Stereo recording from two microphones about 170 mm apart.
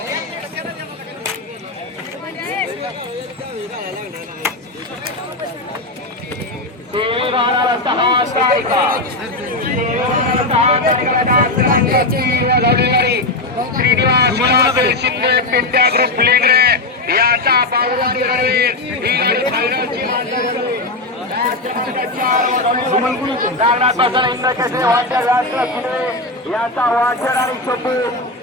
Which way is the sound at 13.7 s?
75° right (ahead or behind).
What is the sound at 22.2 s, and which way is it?
Speech, 50° right (ahead or behind).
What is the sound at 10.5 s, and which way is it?
Speech, 40° right (ahead or behind).